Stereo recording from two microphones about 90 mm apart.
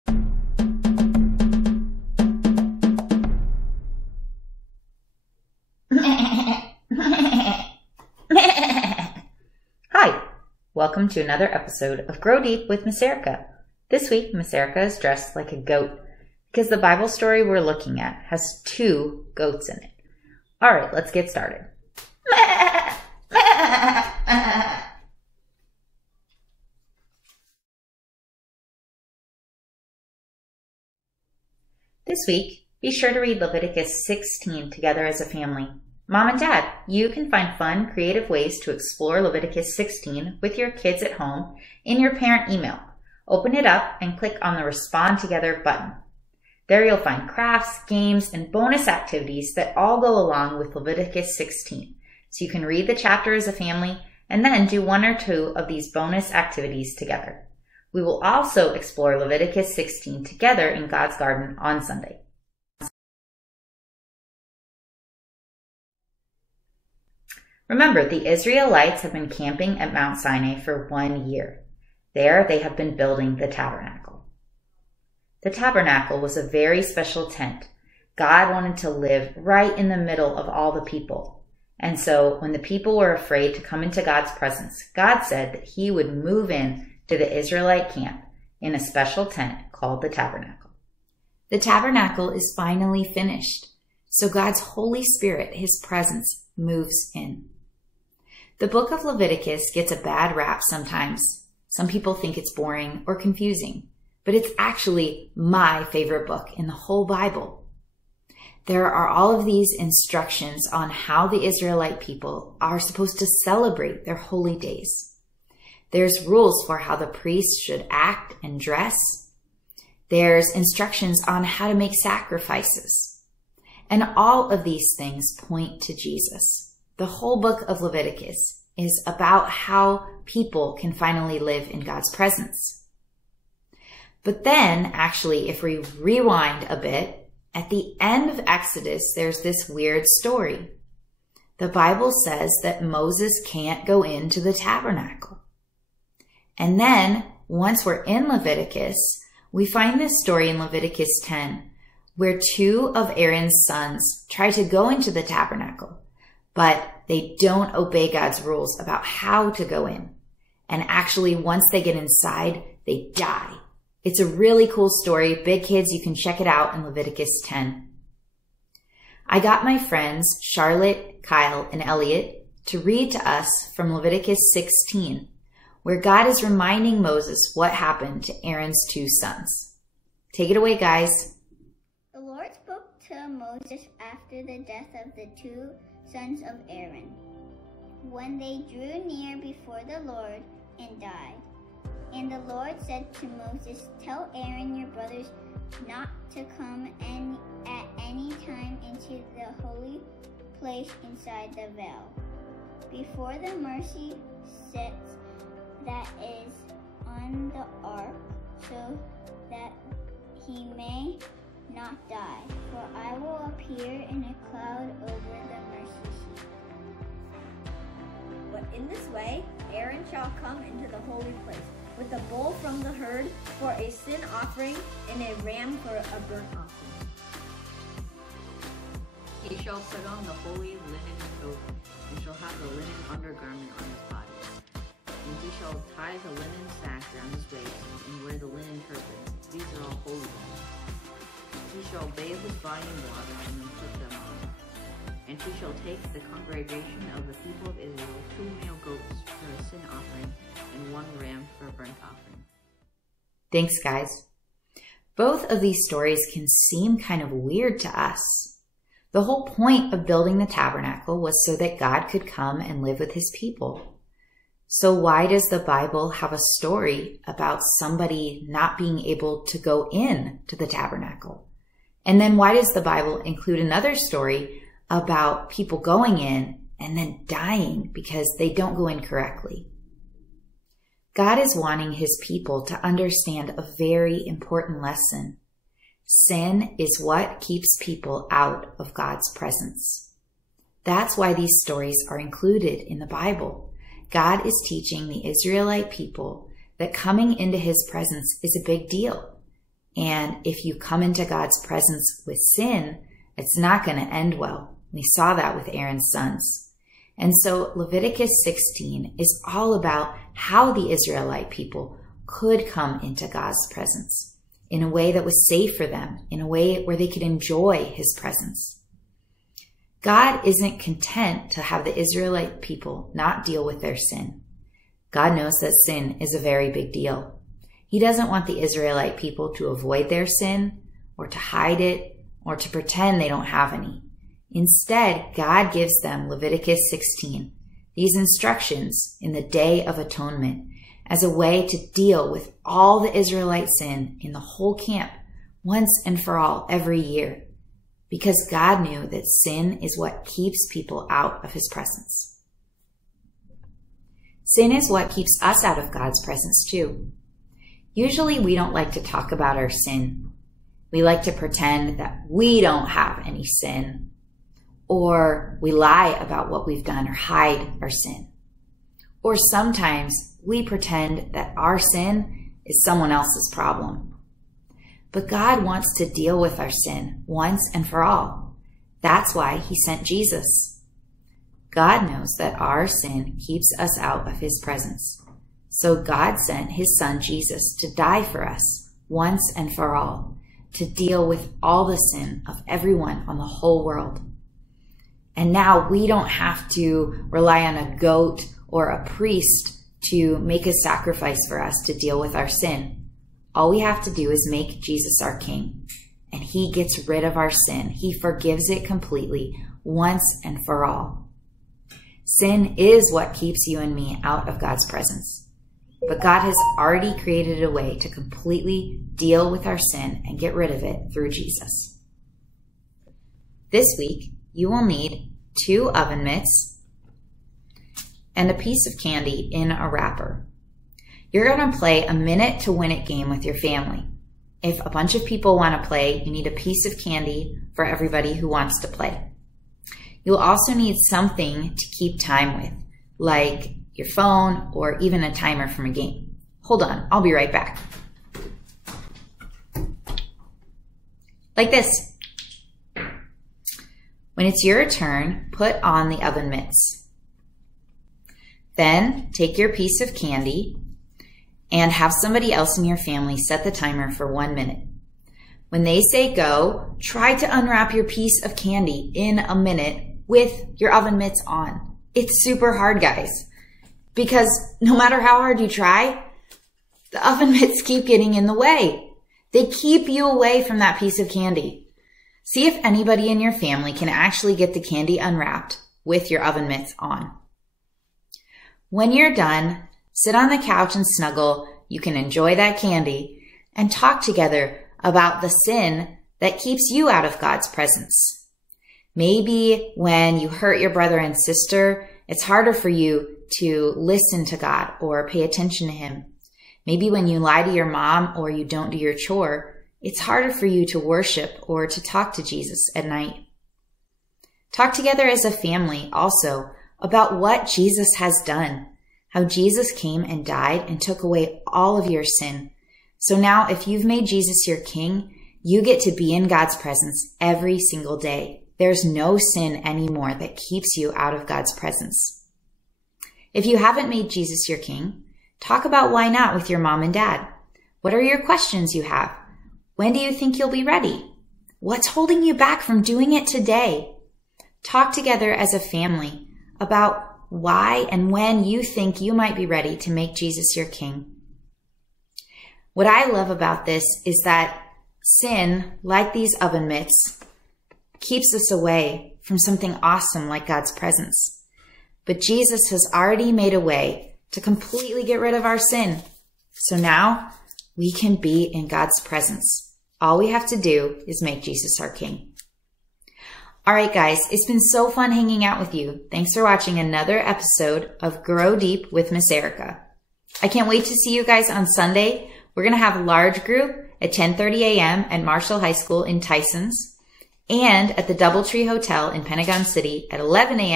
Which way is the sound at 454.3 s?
10° left (ahead or behind).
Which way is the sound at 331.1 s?
15° left (ahead or behind).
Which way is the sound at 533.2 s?
5° left (ahead or behind).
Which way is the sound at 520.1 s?
5° left (ahead or behind).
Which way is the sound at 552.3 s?
5° left (ahead or behind).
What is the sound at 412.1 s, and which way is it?
Speech, 15° right (ahead or behind).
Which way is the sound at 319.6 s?
15° left (ahead or behind).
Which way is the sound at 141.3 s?
15° left (ahead or behind).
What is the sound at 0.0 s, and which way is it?
Music, centre (ahead or behind).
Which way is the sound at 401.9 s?
15° right (ahead or behind).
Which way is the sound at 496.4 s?
5° left (ahead or behind).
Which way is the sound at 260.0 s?
15° left (ahead or behind).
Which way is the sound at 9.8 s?
10° left (ahead or behind).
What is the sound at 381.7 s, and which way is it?
A woman's voice, 15° right (ahead or behind).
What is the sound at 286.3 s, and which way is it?
Speech, 15° left (ahead or behind).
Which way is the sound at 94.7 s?
15° left (ahead or behind).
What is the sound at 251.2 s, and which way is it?
Speech, 5° right (ahead or behind).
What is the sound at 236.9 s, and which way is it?
Music, 5° right (ahead or behind).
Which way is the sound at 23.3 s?
10° right (ahead or behind).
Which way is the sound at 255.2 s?
15° left (ahead or behind).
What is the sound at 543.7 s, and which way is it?
A woman's voice, 5° left (ahead or behind).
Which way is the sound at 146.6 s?
15° left (ahead or behind).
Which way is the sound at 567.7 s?
5° left (ahead or behind).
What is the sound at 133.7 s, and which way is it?
A woman's voice, 15° left (ahead or behind).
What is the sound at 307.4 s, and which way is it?
A woman's voice, 15° left (ahead or behind).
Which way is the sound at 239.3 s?
Centre (ahead or behind).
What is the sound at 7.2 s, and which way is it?
Goat, 40° left (ahead or behind).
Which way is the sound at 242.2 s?
Centre (ahead or behind).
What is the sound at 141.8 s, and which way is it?
Speech, 15° left (ahead or behind).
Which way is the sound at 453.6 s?
10° left (ahead or behind).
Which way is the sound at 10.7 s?
10° left (ahead or behind).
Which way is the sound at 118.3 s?
15° left (ahead or behind).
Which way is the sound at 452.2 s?
15° right (ahead or behind).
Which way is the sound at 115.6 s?
15° left (ahead or behind).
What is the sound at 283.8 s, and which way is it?
Speech, 15° left (ahead or behind).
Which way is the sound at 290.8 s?
15° left (ahead or behind).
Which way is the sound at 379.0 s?
15° right (ahead or behind).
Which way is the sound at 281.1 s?
15° left (ahead or behind).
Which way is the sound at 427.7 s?
10° left (ahead or behind).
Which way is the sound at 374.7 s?
15° right (ahead or behind).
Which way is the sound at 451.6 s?
10° left (ahead or behind).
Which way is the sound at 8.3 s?
15° left (ahead or behind).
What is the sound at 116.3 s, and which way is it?
Speech, 15° left (ahead or behind).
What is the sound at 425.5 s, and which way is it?
A woman's voice, 10° left (ahead or behind).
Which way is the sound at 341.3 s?
15° left (ahead or behind).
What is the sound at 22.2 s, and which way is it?
Laughter, 15° left (ahead or behind).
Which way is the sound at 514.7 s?
5° left (ahead or behind).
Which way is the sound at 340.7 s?
15° left (ahead or behind).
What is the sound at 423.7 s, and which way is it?
A woman's voice, 10° left (ahead or behind).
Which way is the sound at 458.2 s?
5° left (ahead or behind).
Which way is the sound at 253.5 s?
15° left (ahead or behind).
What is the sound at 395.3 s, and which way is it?
A woman's voice, 20° right (ahead or behind).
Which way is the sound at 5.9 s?
55° left (ahead or behind).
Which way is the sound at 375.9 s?
15° right (ahead or behind).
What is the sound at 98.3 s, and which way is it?
Speech, 15° left (ahead or behind).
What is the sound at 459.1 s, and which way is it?
A woman's voice, 10° left (ahead or behind).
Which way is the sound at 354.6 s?
15° right (ahead or behind).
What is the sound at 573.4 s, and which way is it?
A woman's voice, 5° left (ahead or behind).